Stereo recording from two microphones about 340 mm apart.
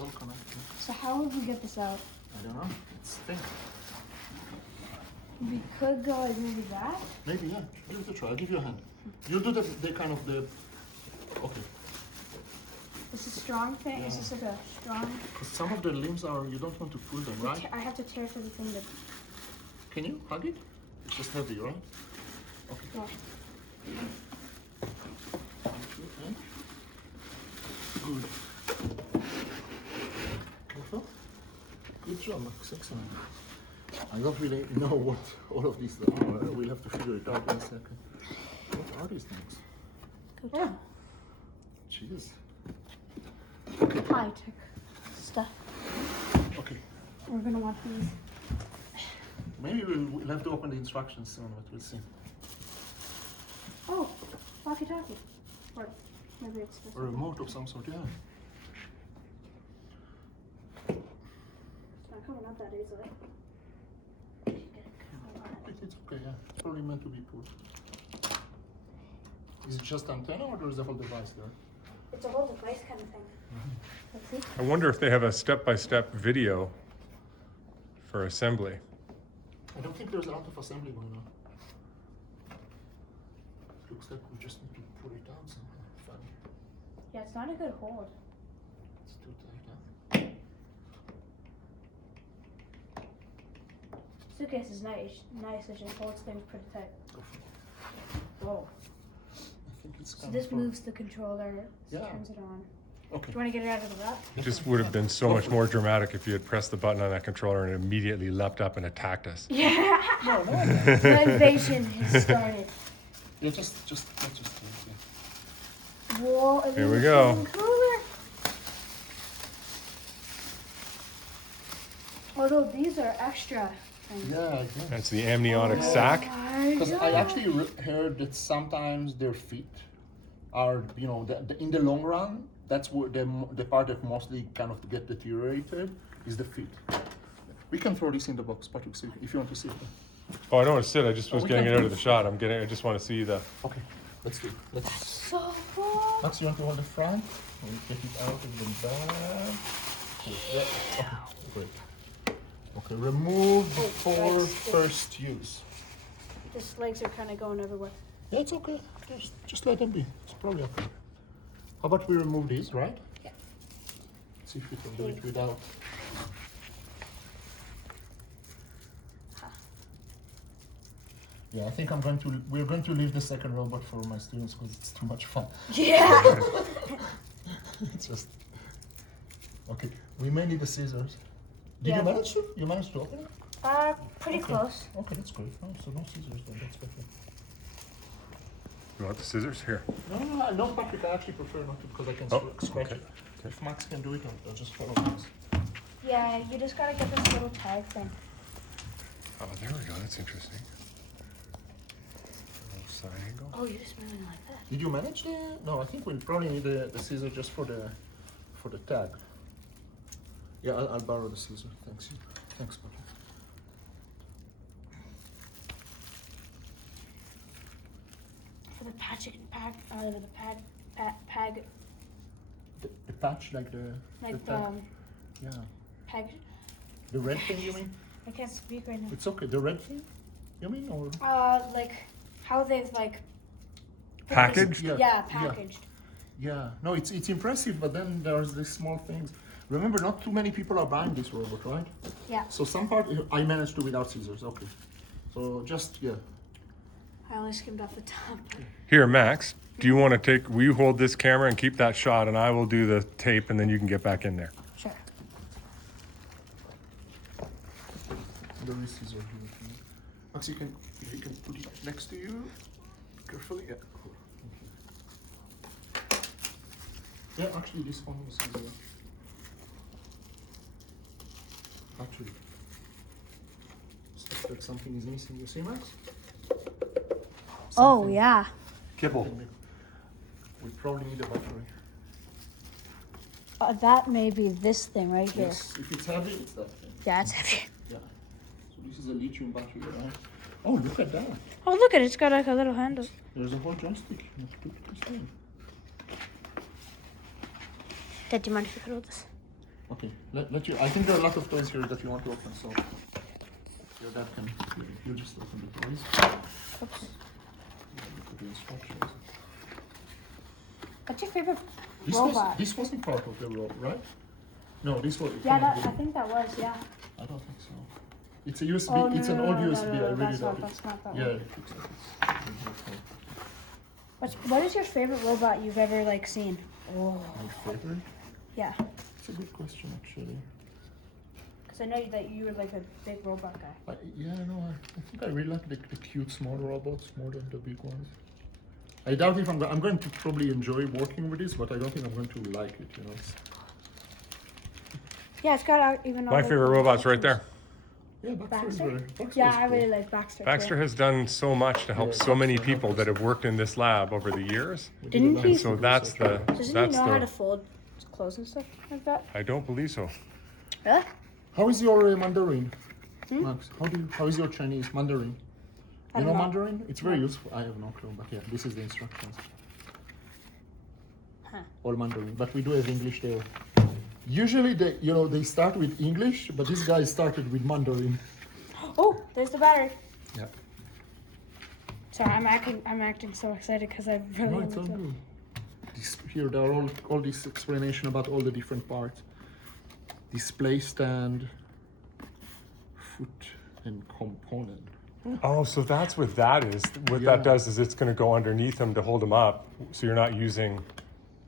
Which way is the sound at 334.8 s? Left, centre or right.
Centre.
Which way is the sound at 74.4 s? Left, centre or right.
Centre.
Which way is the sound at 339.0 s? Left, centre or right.
Centre.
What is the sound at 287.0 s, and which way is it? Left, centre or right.
Speech, centre.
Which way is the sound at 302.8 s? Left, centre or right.
Centre.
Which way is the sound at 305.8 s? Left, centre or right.
Centre.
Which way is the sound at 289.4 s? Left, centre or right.
Left.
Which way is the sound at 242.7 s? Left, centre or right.
Centre.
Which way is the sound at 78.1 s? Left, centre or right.
Centre.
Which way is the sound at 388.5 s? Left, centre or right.
Centre.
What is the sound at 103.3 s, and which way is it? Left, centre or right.
Speech, centre.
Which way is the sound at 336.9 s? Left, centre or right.
Centre.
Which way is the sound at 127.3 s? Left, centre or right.
Centre.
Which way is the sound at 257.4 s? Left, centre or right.
Centre.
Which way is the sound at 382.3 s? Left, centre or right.
Centre.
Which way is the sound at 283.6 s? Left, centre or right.
Centre.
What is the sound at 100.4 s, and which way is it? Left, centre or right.
Speech, centre.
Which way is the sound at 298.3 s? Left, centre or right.
Centre.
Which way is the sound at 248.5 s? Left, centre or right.
Centre.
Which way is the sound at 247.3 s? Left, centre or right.
Centre.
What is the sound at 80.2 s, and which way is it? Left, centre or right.
Speech, centre.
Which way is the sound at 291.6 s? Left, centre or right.
Centre.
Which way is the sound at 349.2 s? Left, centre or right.
Left.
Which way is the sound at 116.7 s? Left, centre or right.
Centre.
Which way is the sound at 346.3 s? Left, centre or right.
Centre.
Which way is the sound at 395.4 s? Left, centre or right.
Centre.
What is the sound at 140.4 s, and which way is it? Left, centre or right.
Speech, centre.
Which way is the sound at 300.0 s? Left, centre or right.
Centre.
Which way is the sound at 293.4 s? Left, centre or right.
Left.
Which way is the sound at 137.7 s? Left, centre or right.
Centre.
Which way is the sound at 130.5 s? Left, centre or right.
Centre.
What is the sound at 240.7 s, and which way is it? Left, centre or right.
Speech, centre.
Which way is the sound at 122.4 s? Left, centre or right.
Centre.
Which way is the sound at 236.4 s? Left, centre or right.
Centre.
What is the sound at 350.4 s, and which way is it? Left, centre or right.
Speech, centre.